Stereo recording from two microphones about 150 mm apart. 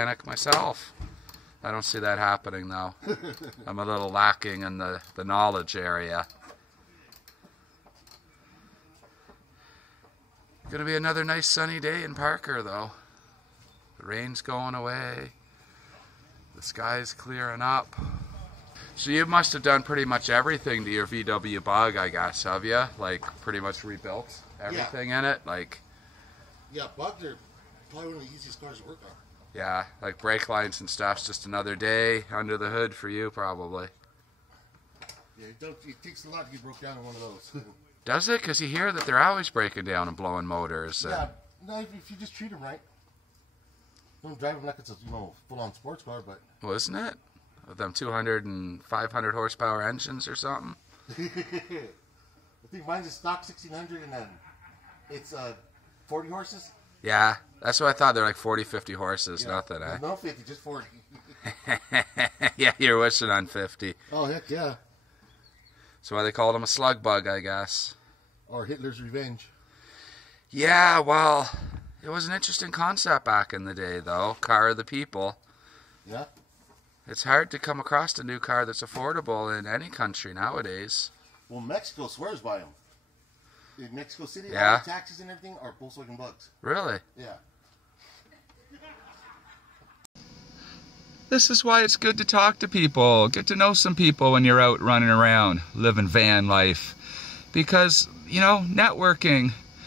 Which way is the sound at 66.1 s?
Centre (ahead or behind).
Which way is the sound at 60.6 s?
25° left (ahead or behind).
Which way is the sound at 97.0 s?
60° left (ahead or behind).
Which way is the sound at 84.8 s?
10° left (ahead or behind).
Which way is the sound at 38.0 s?
10° right (ahead or behind).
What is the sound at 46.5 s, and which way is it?
Speech, centre (ahead or behind).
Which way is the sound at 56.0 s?
10° left (ahead or behind).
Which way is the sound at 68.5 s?
70° left (ahead or behind).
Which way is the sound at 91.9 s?
5° right (ahead or behind).